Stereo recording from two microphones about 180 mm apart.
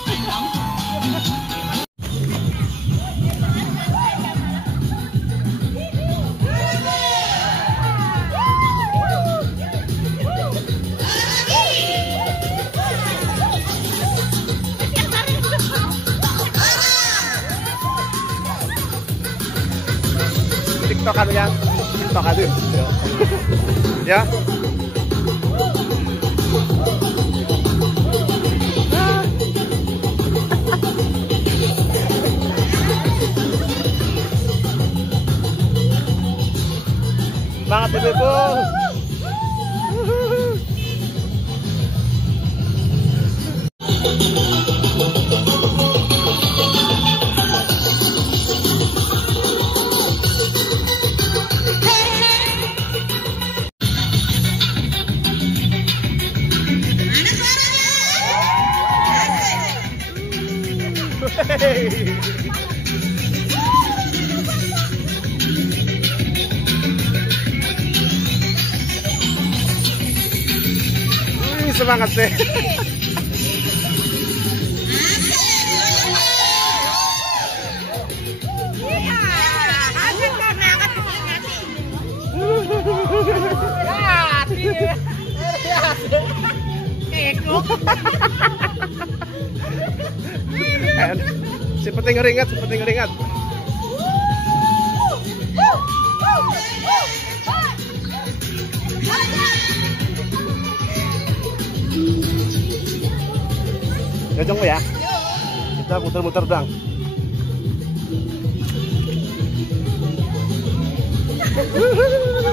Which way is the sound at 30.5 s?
25° left (ahead or behind).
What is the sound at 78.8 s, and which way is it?
Music, 55° right (ahead or behind).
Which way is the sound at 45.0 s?
20° right (ahead or behind).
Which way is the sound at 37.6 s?
5° right (ahead or behind).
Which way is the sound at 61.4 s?
5° right (ahead or behind).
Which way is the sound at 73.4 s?
50° left (ahead or behind).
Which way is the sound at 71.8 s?
10° left (ahead or behind).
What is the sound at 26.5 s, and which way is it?
Music, 25° left (ahead or behind).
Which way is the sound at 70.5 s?
65° left (ahead or behind).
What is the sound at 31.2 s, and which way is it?
Music, 35° left (ahead or behind).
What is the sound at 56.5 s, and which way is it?
Music, 60° right (ahead or behind).